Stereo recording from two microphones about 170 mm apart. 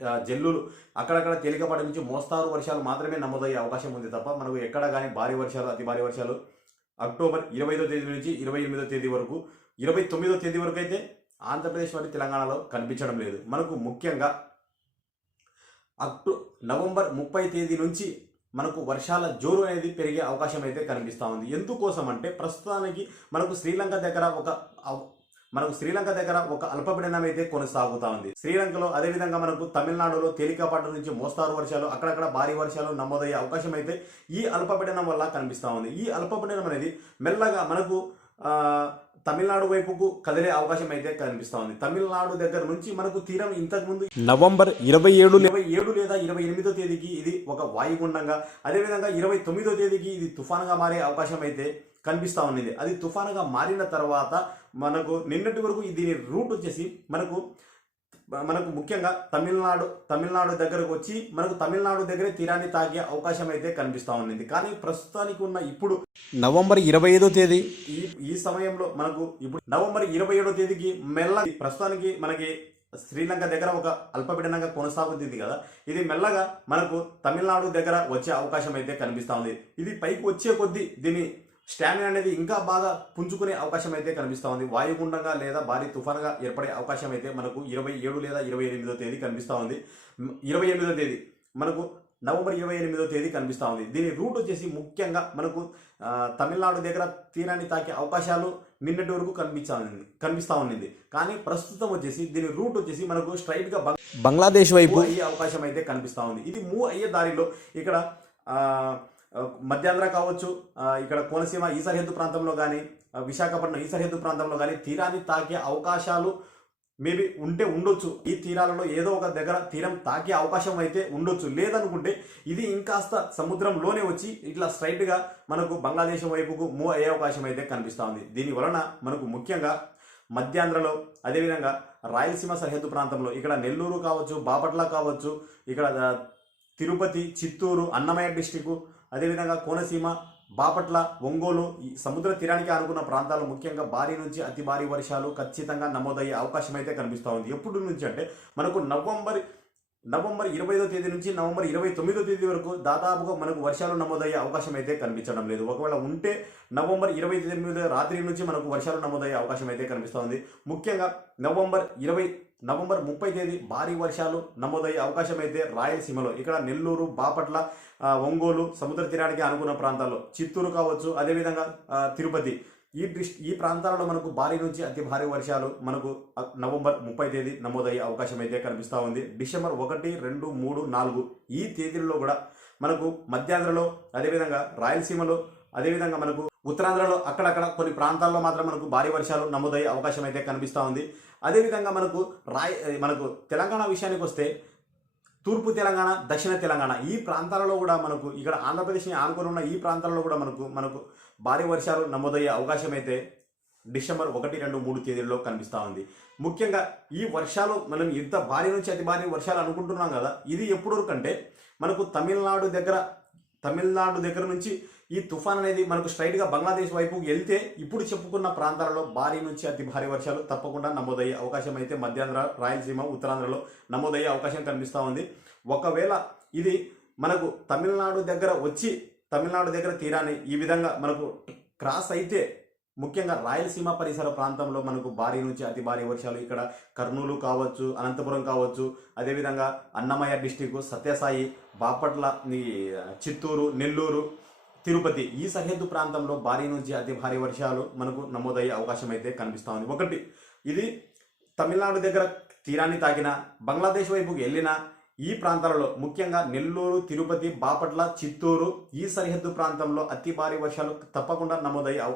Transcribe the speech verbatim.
జల్లులు అక్కడక్కడ తేలికపాటి నుంచి మోస్తారు వర్షాలు మాత్రమే నమోదయ్యే అవకాశం ఉంది తప్ప మనకు ఎక్కడ కానీ భారీ వర్షాలు అతి భారీ వర్షాలు అక్టోబర్ ఇరవై ఐదో తేదీ నుంచి ఇరవై ఎనిమిదో తేదీ వరకు ఇరవై తొమ్మిదో తేదీ వరకు అయితే ఆంధ్రప్రదేశ్ మరియు తెలంగాణలో కనిపించడం లేదు. మనకు ముఖ్యంగా అక్టో నవంబర్ ముప్పై తేదీ నుంచి మనకు వర్షాల జోరు అనేది పెరిగే అవకాశం అయితే కనిపిస్తూ ఉంది. ఎందుకోసం అంటే ప్రస్తుతానికి మనకు శ్రీలంక దగ్గర ఒక మనకు శ్రీలంక దగ్గర ఒక అల్పపీడనం అయితే కొనసాగుతూ ఉంది. శ్రీలంకలో అదేవిధంగా మనకు తమిళనాడులో తేలికపాటి నుంచి మోస్తారు వర్షాలు అక్కడక్కడ భారీ వర్షాలు నమోదయ్యే అవకాశం అయితే ఈ అల్పపీడనం వల్ల కనిపిస్తూ ఉంది. ఈ అల్పపీడనం అనేది మెల్లగా మనకు తమిళనాడు వైపుకు కదిలే అవకాశం అయితే కనిపిస్తూ ఉంది. తమిళనాడు దగ్గర నుంచి మనకు తీరం ఇంతకుముందు నవంబర్ ఇరవై ఏడు ఇరవై ఏడు లేదా ఇరవై ఎనిమిదో తేదీకి ఇది ఒక వాయుగుండంగా అదేవిధంగా ఇరవై తొమ్మిదో తేదీకి ఇది తుఫానుగా మారే అవకాశం అయితే కనిపిస్తూ ఉన్నది. అది తుఫానుగా మారిన తర్వాత మనకు నిన్నటి వరకు దీని రూట్ వచ్చేసి మనకు మనకు ముఖ్యంగా తమిళనాడు తమిళనాడు దగ్గరకు వచ్చి మనకు తమిళనాడు దగ్గరే తీరాన్ని తాగే అవకాశం అయితే కనిపిస్తూ ఉన్నది. కానీ ప్రస్తుతానికి ఉన్న ఇప్పుడు నవంబర్ ఇరవై ఐదో తేదీ ఈ ఈ సమయంలో మనకు ఇప్పుడు నవంబర్ ఇరవై ఏడో తేదీకి మెల్ల ప్రస్తుతానికి మనకి శ్రీలంక దగ్గర ఒక అల్పపీడనంగా కొనసాగుతుంది కదా, ఇది మెల్లగా మనకు తమిళనాడు దగ్గర వచ్చే అవకాశం అయితే కనిపిస్తూ ఉంది. ఇది పైకి వచ్చే కొద్దీ దీని స్టామినా అనేది ఇంకా బాగా పుంజుకునే అవకాశం అయితే కనిపిస్తూ ఉంది. వాయుగుండంగా లేదా భారీ తుఫానుగా ఏర్పడే అవకాశం అయితే మనకు ఇరవై ఏడు లేదా ఇరవై ఎనిమిదో తేదీ కనిపిస్తూ ఉంది. ఇరవై ఎనిమిదో తేదీ మనకు నవంబర్ ఇరవై ఎనిమిదో తేదీ కనిపిస్తూ ఉంది. దీని రూట్ వచ్చేసి ముఖ్యంగా మనకు తమిళనాడు దగ్గర తీరాన్ని తాకే అవకాశాలు నిన్నటి వరకు కనిపిస్తా ఉంది కనిపిస్తూ ఉన్నది కానీ ప్రస్తుతం వచ్చేసి దీని రూట్ వచ్చేసి మనకు స్ట్రైట్గా బంగ్లాదేశ్ వైపు అయ్యే అవకాశం అయితే కనిపిస్తూ ఉంది. ఇది మూవ్ అయ్యే దారిలో ఇక్కడ మధ్యాంధ్ర కావచ్చు, ఇక్కడ కోనసీమ ఈ సరిహద్దు ప్రాంతంలో కానీ విశాఖపట్నం ఈ సరిహద్దు ప్రాంతంలో కానీ తీరాన్ని తాకే అవకాశాలు మేబీ ఉంటే ఉండొచ్చు. ఈ తీరాలలో ఏదో ఒక దగ్గర తీరం తాకే అవకాశం అయితే ఉండొచ్చు. లేదనుకుంటే ఇది ఇంకాస్త సముద్రంలోనే వచ్చి ఇట్లా స్ట్రైట్గా మనకు బంగ్లాదేశ్ వైపుకు మూవ్ అయ్యే అవకాశం అయితే కనిపిస్తూ ఉంది. దీని వలన మనకు ముఖ్యంగా మధ్యాంధ్రలో అదేవిధంగా రాయలసీమ సరిహద్దు ప్రాంతంలో ఇక్కడ నెల్లూరు కావచ్చు, బాపట్ల కావచ్చు, ఇక్కడ తిరుపతి, చిత్తూరు, అన్నమయ్య డిస్టిక్, అదేవిధంగా కోనసీమ, బాపట్ల, ఒంగోలు ఈ సముద్ర తీరానికి ఆనుకున్న ప్రాంతాలు ముఖ్యంగా భారీ నుంచి అతి భారీ వర్షాలు ఖచ్చితంగా నమోదయ్యే అవకాశం అయితే కనిపిస్తూ ఉంది. ఎప్పుడు నుంచి అంటే మనకు నవంబర్ నవంబర్ ఇరవై ఐదో తేదీ నుంచి నవంబర్ ఇరవై తొమ్మిదో తేదీ వరకు దాదాపుగా మనకు వర్షాలు నమోదయ్యే అవకాశం అయితే కనిపించడం లేదు. ఒకవేళ ఉంటే నవంబర్ ఇరవై తొమ్మిది రాత్రి నుంచి మనకు వర్షాలు నమోదయ్యే అవకాశం అయితే కనిపిస్తూ ఉంది. ముఖ్యంగా నవంబర్ ఇరవై నవంబర్ ముప్పై తేదీ భారీ వర్షాలు నమోదయ్యే అవకాశం అయితే రాయలసీమలో ఇక్కడ నెల్లూరు, బాపట్ల, ఒంగోలు సముద్ర తీరానికి అనుకున్న ప్రాంతాల్లో, చిత్తూరు కావచ్చు, అదేవిధంగా తిరుపతి ఈ డిస్ట్ ఈ ప్రాంతాలలో మనకు భారీ నుంచి అతి భారీ వర్షాలు మనకు నవంబర్ ముప్పై తేదీ నమోదయ్యే అవకాశం అయితే కనిపిస్తూ ఉంది. డిసెంబర్ ఒకటి రెండు మూడు నాలుగు ఈ తేదీల్లో కూడా మనకు మధ్యాంధ్రలో అదేవిధంగా రాయలసీమలో అదేవిధంగా మనకు ఉత్తరాంధ్రలో అక్కడక్కడ కొన్ని ప్రాంతాల్లో మాత్రం మనకు భారీ వర్షాలు నమోదయ్యే అవకాశం అయితే కనిపిస్తూ ఉంది. అదేవిధంగా మనకు రాయ మనకు తెలంగాణ విషయానికి వస్తే తూర్పు తెలంగాణ, దక్షిణ తెలంగాణ ఈ ప్రాంతాలలో కూడా మనకు ఇక్కడ ఆంధ్రప్రదేశ్ని ఆనుకొని ఉన్న ఈ ప్రాంతాలలో కూడా మనకు మనకు భారీ వర్షాలు నమోదయ్యే అవకాశం అయితే డిసెంబర్ ఒకటి రెండు మూడు తేదీల్లో కనిపిస్తూ ఉంది. ముఖ్యంగా ఈ వర్షాలు మనం ఇంత భారీ నుంచి అతి భారీ వర్షాలు అనుకుంటున్నాం కదా, ఇది ఎప్పుడు వరకు అంటే మనకు తమిళనాడు దగ్గర తమిళనాడు దగ్గర నుంచి ఈ తుఫాన్ అనేది మనకు స్ట్రైట్గా బంగ్లాదేశ్ వైపు వెళ్తే ఇప్పుడు చెప్పుకున్న ప్రాంతాలలో భారీ నుంచి అతి భారీ వర్షాలు తప్పకుండా నమోదయ్యే అవకాశం అయితే మధ్యాంధ్ర, రాయలసీమ, ఉత్తరాంధ్రలో నమోదయ్యే అవకాశం కనిపిస్తూ ఉంది. ఒకవేళ ఇది మనకు తమిళనాడు దగ్గర వచ్చి తమిళనాడు దగ్గర తీరాన్ని ఈ విధంగా మనకు క్రాస్ అయితే ముఖ్యంగా రాయలసీమ పరిసర ప్రాంతంలో మనకు భారీ నుంచి అతి భారీ వర్షాలు ఇక్కడ కర్నూలు కావచ్చు, అనంతపురం కావచ్చు, అదేవిధంగా అన్నమయ్య డిస్టిక్, సత్యసాయి, బాపట్ల, చిత్తూరు, నెల్లూరు, తిరుపతి ఈ సరిహద్దు ప్రాంతంలో భారీ నుంచి అతి భారీ వర్షాలు మనకు నమోదయ్యే అవకాశం అయితే కనిపిస్తూ ఉంది. ఒకటి ఇది తమిళనాడు దగ్గర తీరాన్ని తాకిన బంగ్లాదేశ్ వైపుకి వెళ్ళిన ఈ ప్రాంతాలలో ముఖ్యంగా నెల్లూరు, తిరుపతి, బాపట్ల, చిత్తూరు ఈ సరిహద్దు ప్రాంతంలో అతి భారీ వర్షాలు తప్పకుండా నమోదయ్యే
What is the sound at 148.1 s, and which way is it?
A man's voice, 5° right (ahead or behind).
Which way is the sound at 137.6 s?
10° right (ahead or behind).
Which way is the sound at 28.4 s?
10° right (ahead or behind).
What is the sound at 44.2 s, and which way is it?
A man's voice, 20° left (ahead or behind).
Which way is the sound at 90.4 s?
5° right (ahead or behind).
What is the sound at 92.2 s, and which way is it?
A man's voice, 10° right (ahead or behind).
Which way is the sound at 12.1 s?
10° right (ahead or behind).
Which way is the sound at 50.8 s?
10° right (ahead or behind).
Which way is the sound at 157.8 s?
10° right (ahead or behind).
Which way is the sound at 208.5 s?
5° right (ahead or behind).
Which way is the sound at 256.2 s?
5° right (ahead or behind).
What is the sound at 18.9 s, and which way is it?
Speech, 10° right (ahead or behind).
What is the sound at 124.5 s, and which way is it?
A man's voice, 10° right (ahead or behind).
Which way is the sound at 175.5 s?
15° right (ahead or behind).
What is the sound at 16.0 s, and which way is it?
Speech, 10° right (ahead or behind).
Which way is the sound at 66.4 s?
10° left (ahead or behind).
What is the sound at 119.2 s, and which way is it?
A man's voice, 10° right (ahead or behind).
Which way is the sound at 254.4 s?
10° right (ahead or behind).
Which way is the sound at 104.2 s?
15° left (ahead or behind).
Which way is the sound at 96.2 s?
5° right (ahead or behind).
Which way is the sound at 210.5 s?
10° right (ahead or behind).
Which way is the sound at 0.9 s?
10° right (ahead or behind).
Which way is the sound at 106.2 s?
15° right (ahead or behind).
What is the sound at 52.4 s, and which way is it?
A man's voice, 10° right (ahead or behind).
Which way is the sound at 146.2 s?
10° right (ahead or behind).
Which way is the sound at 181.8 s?
10° right (ahead or behind).